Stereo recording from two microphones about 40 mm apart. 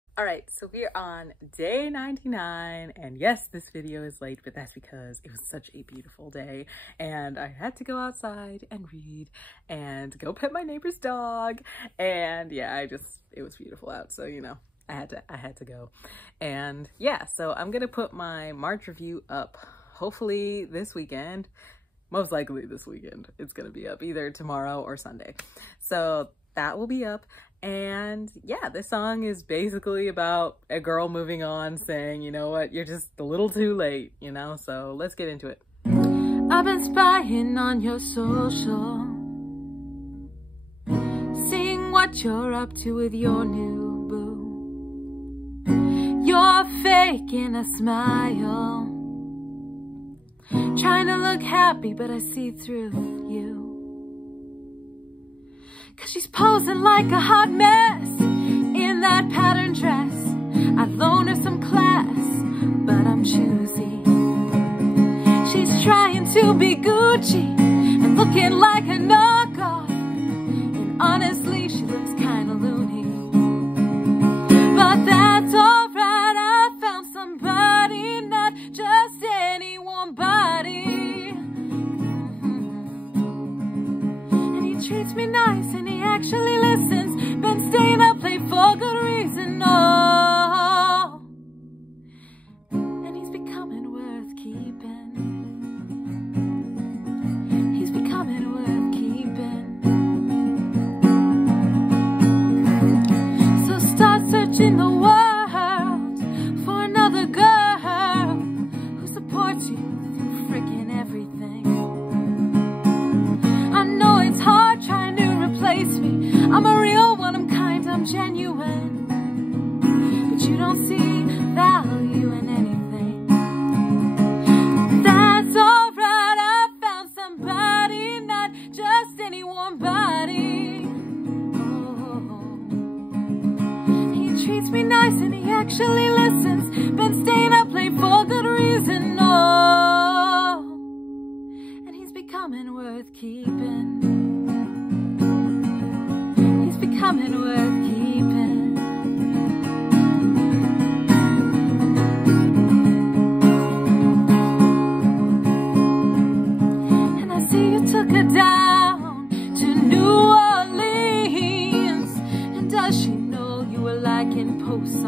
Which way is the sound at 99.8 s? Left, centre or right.
Right.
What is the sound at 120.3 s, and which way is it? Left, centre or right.
Music, left.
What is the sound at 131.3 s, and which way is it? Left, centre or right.
Music, right.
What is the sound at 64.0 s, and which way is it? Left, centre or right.
Music, right.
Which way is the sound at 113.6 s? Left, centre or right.
Left.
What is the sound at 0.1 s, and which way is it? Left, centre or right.
A woman's voice, left.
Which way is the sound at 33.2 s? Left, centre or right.
Left.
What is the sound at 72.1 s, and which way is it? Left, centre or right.
Music, left.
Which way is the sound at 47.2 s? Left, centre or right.
Left.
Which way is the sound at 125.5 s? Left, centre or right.
Left.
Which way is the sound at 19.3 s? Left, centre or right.
Left.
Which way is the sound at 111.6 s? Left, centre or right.
Right.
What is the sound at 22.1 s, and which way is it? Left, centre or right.
A woman's voice, left.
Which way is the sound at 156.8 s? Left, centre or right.
Left.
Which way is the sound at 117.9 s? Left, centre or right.
Left.